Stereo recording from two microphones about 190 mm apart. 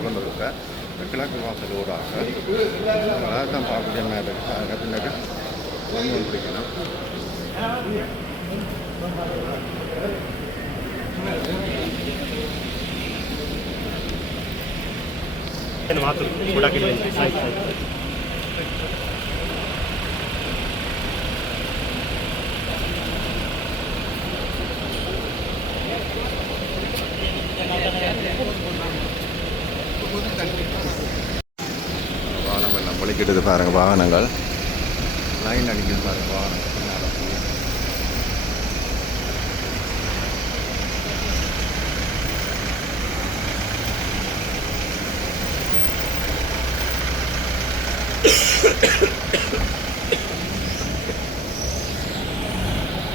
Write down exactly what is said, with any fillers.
கொண்டிருக்க கிழக்கு வாசல் ஊடாக தான் பார்க்கக்கூடிய மாதிரி இருக்கு. அதுக்கு பின்னாக்க ஒன்று பிடிக்கணும். வாகனம் எல்லாம் முளைக்கிட்டது பாருங்கள். வாகனங்கள் லைன் அடிக்கிறது பாருங்கள். வாகனங்கள்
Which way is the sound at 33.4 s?
20° left (ahead or behind).